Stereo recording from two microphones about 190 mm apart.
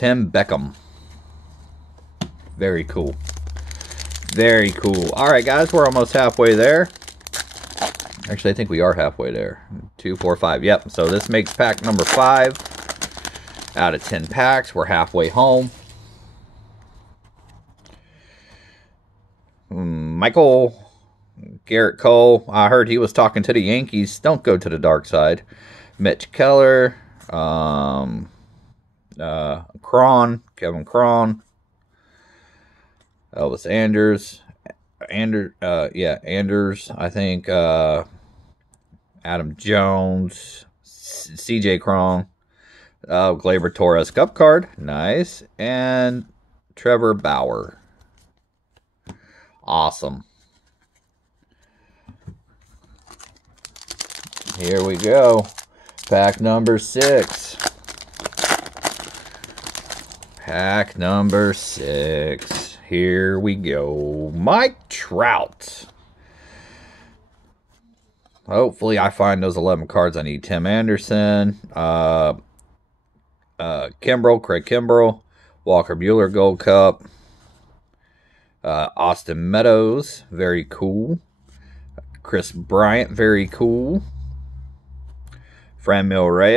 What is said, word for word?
Tim Beckham. Very cool. Very cool. Alright, guys, we're almost halfway there. Actually, I think we are halfway there. Two, four, five. Yep. So this makes pack number five out of ten packs. We're halfway home. Michael Garrett Cole. I heard he was talking to the Yankees. Don't go to the dark side. Mitch Keller. Um, uh, Cron. Kevin Cron. Elvis Andrus. Anders, uh, yeah, Anders, I think, uh, Adam Jones, C J Cron, uh, Gleyber Torres Cup card, nice, and Trevor Bauer. Awesome. Here we go. Pack number six. Pack number six. Here we go. Mike Trout. Hopefully I find those eleven cards I need. Tim Anderson. Uh, uh, Kimbrel. Craig Kimbrel. Walker Buehler Gold Cup. Uh, Austin Meadows. Very cool. Chris Bryant. Very cool. Franmil Reyes.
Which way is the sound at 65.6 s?
Centre (ahead or behind).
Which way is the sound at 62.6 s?
5° right (ahead or behind).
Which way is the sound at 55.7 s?
15° right (ahead or behind).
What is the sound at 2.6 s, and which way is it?
Speech, centre (ahead or behind).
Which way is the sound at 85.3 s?
Centre (ahead or behind).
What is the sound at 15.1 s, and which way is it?
Speech, 30° right (ahead or behind).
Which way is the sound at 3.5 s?
Centre (ahead or behind).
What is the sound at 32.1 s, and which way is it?
Snort, centre (ahead or behind).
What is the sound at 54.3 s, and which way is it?
Speech, 5° right (ahead or behind).